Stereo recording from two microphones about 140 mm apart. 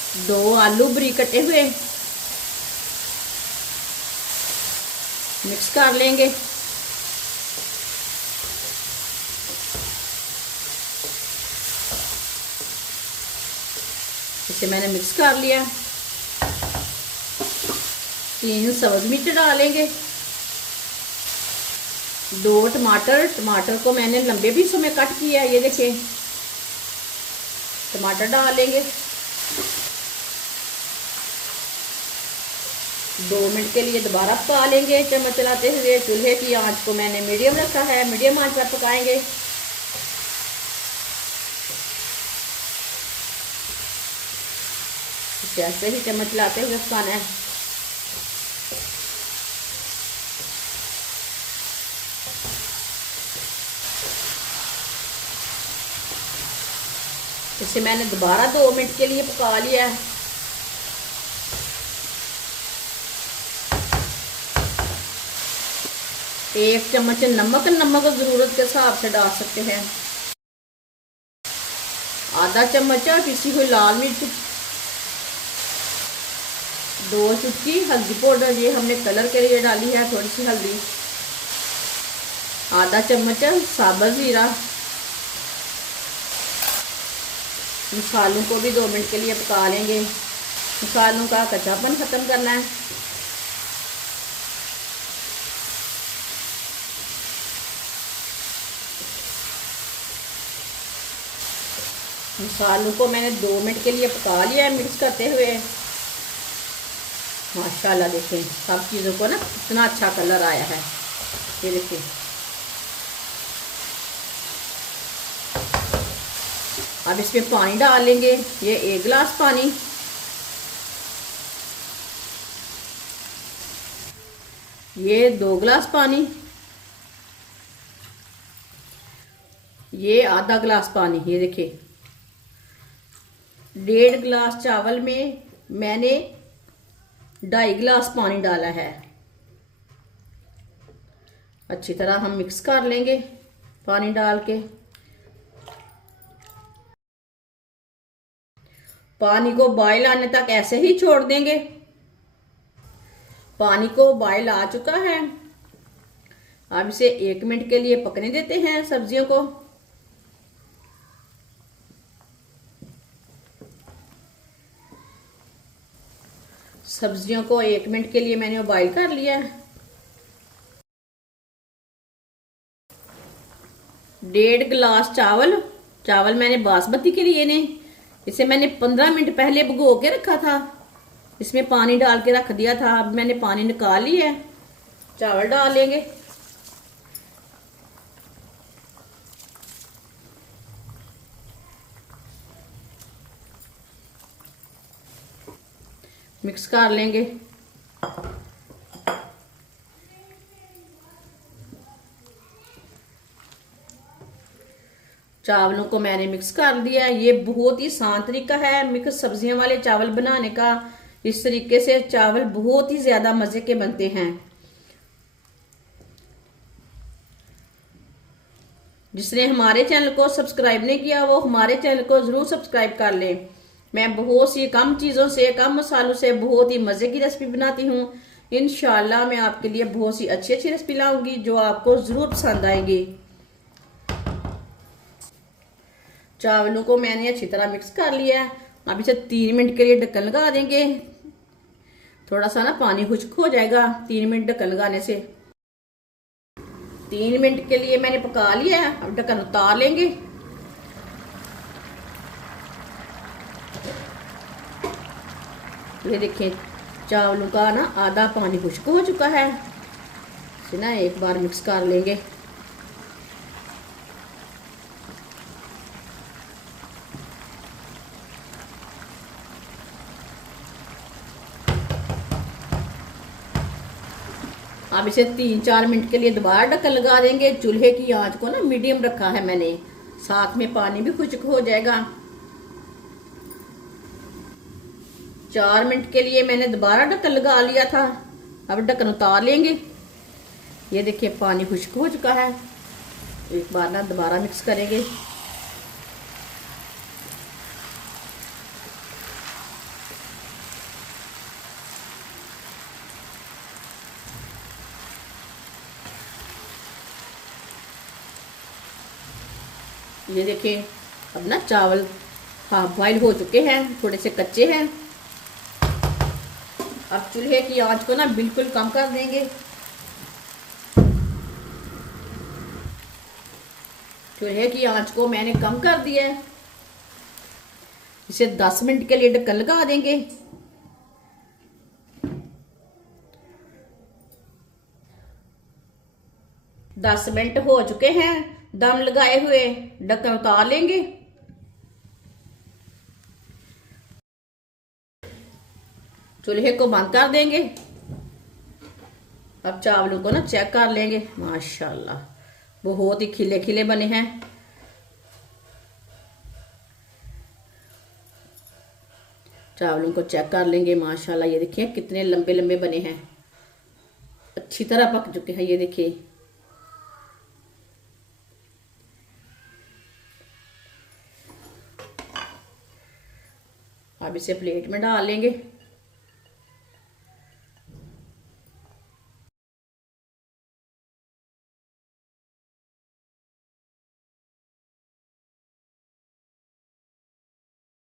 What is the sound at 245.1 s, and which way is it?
A woman's voice, 90° left.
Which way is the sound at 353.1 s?
90° left.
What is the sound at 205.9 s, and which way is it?
A woman's voice, 90° left.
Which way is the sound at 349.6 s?
90° left.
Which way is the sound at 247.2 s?
90° left.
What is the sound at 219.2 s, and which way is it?
A woman's voice, 90° left.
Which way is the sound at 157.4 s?
90° left.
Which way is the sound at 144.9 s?
5° right (ahead or behind).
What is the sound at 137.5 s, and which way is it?
A woman's voice, 90° left.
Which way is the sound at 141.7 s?
90° left.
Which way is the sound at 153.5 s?
90° left.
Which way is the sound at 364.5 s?
85° left.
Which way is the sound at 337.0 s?
90° left.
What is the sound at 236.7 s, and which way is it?
A woman's voice, 90° left.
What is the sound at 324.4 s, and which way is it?
A woman's voice, 90° left.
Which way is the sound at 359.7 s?
90° left.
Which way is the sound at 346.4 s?
90° left.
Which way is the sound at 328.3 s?
90° left.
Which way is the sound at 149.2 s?
90° left.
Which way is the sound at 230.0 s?
90° left.